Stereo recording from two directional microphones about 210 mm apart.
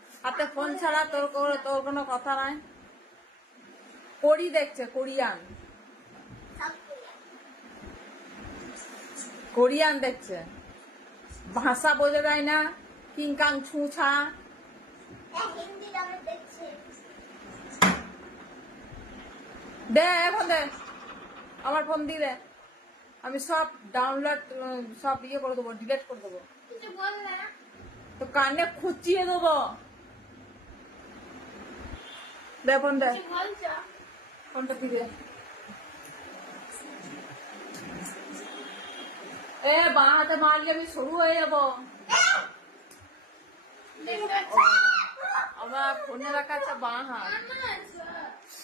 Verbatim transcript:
হাতে ফোন ছাড়া তোর তোর কোনো কথা নাই। কোরি দেখছে, কোরিয়ান কোরিয়ান দেখছে, ভাষা বোঝা যায় না, কিংকাং ছুঁছা। দে এখন দে আমার ফোন দিলে আমি সব ডাউনলোড সব ইয়ে করে দেবো, ডিলিট করে দেবো, তো কানে খুঁচিয়ে দেবো। দে ফোন দে, ফোনটা দিবে। এ বাঁ হাতে মারলে আমি সরু হয়ে যাবো। আমার ফোনে রাখা আছে বাঁ হাত।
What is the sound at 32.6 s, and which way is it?
A woman's voice, 10° right (ahead or behind).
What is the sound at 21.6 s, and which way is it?
Speech, 10° left (ahead or behind).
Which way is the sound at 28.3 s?
10° left (ahead or behind).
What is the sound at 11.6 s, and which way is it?
A woman's voice, 10° left (ahead or behind).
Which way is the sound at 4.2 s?
10° left (ahead or behind).